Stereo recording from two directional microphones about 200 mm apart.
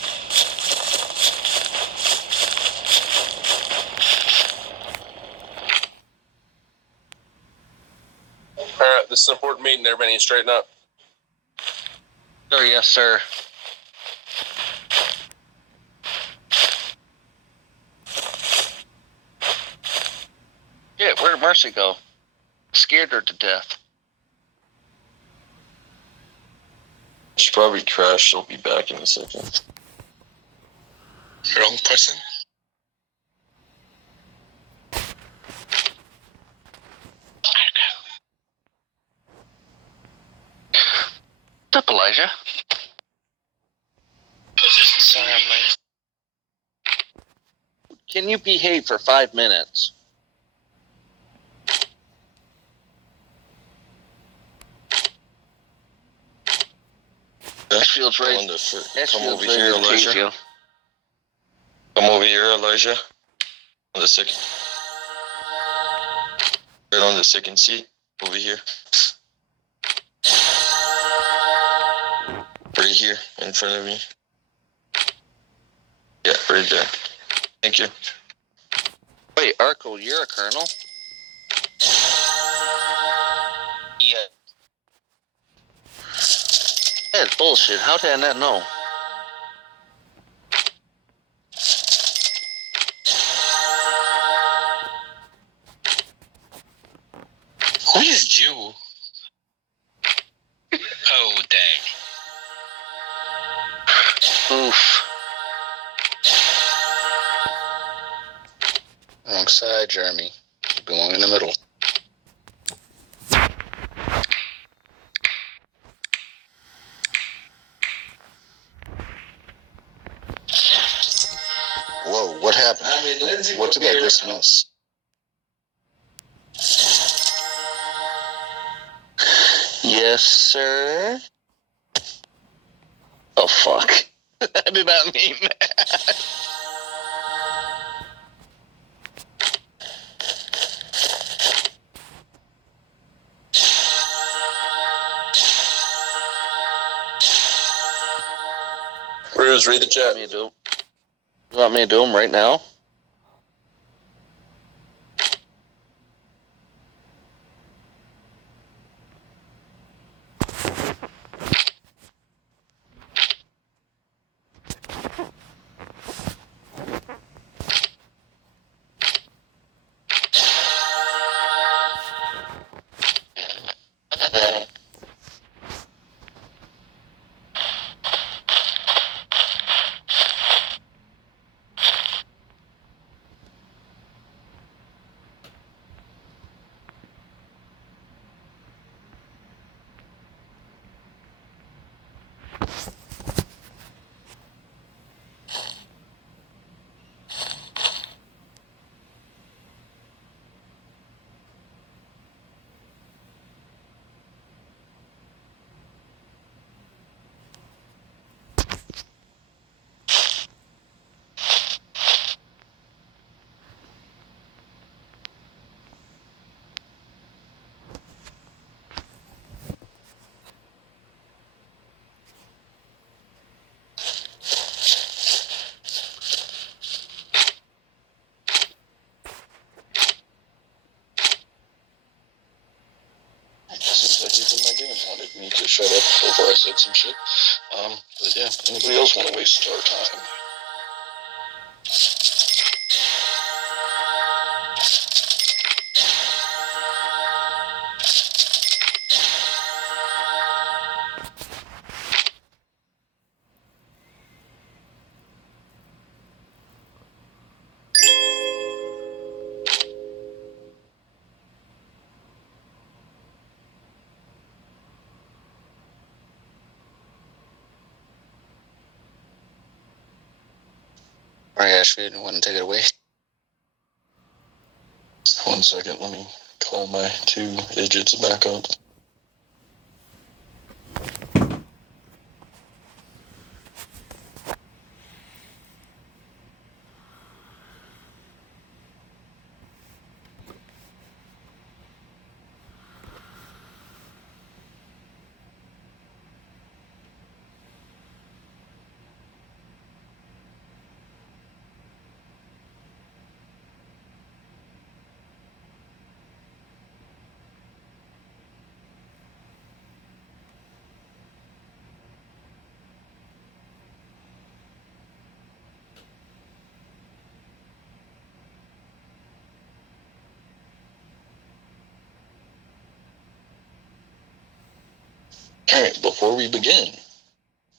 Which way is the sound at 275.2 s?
20° right (ahead or behind).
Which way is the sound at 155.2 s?
20° right (ahead or behind).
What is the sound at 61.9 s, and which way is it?
Speech, 45° right (ahead or behind).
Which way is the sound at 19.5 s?
45° right (ahead or behind).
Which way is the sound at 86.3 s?
55° right (ahead or behind).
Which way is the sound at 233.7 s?
20° right (ahead or behind).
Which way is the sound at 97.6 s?
20° right (ahead or behind).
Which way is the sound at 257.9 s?
25° right (ahead or behind).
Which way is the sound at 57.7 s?
45° right (ahead or behind).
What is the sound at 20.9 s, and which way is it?
Radio, 40° right (ahead or behind).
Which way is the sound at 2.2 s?
45° right (ahead or behind).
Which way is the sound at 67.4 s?
50° right (ahead or behind).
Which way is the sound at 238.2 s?
50° right (ahead or behind).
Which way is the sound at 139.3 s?
20° right (ahead or behind).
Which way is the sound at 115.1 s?
40° right (ahead or behind).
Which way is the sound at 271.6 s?
20° right (ahead or behind).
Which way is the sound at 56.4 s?
20° right (ahead or behind).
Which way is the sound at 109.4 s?
50° right (ahead or behind).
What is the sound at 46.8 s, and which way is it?
Scissors, 45° right (ahead or behind).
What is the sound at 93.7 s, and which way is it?
Music, 55° right (ahead or behind).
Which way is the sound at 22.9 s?
40° right (ahead or behind).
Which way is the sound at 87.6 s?
50° right (ahead or behind).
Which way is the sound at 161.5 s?
50° right (ahead or behind).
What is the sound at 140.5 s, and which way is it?
Crushing, 20° right (ahead or behind).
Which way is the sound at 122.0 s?
20° right (ahead or behind).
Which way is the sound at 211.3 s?
40° right (ahead or behind).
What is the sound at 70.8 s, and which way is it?
Music, 30° right (ahead or behind).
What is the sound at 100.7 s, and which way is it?
Music, 50° right (ahead or behind).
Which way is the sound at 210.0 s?
40° right (ahead or behind).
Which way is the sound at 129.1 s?
20° right (ahead or behind).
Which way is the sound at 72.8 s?
20° right (ahead or behind).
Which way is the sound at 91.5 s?
50° right (ahead or behind).